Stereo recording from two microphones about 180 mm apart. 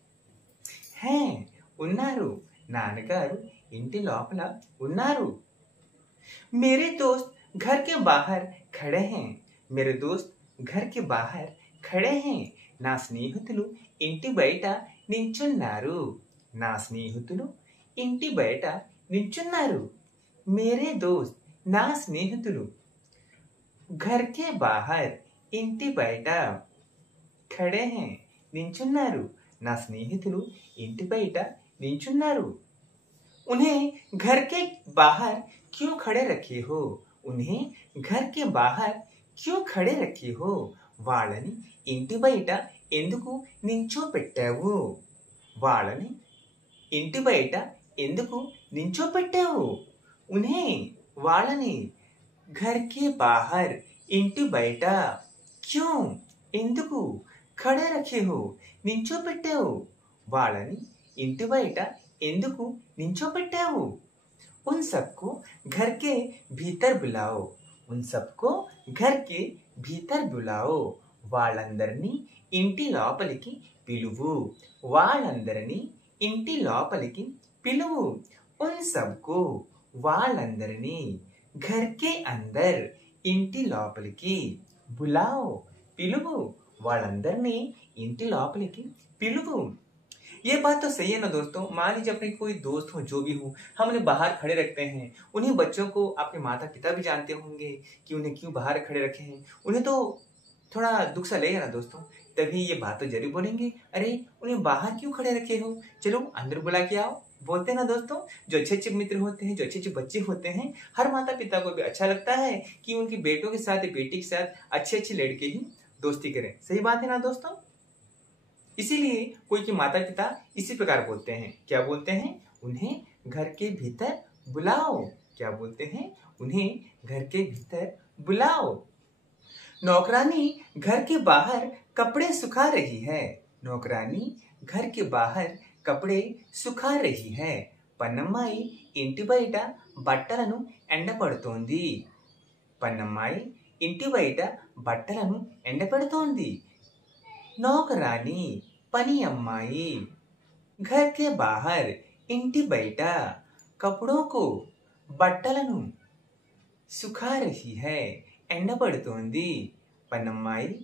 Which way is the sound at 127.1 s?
15° right (ahead or behind).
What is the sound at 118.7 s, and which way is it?
Speech, 15° right (ahead or behind).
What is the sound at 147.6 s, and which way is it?
Speech, 15° right (ahead or behind).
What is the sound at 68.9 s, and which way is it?
Speech, 15° right (ahead or behind).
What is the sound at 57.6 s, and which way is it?
Speech, 15° right (ahead or behind).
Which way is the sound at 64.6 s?
15° right (ahead or behind).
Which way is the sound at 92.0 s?
15° right (ahead or behind).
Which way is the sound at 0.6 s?
15° right (ahead or behind).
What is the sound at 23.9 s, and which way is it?
A woman's voice, 15° right (ahead or behind).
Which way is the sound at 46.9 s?
15° right (ahead or behind).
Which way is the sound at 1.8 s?
15° right (ahead or behind).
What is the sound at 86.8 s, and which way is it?
Speech, 10° right (ahead or behind).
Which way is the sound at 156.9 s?
15° right (ahead or behind).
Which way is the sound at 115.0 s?
15° right (ahead or behind).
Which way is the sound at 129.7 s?
15° right (ahead or behind).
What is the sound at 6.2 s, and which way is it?
Speech, 15° right (ahead or behind).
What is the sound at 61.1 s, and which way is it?
Speech, 15° right (ahead or behind).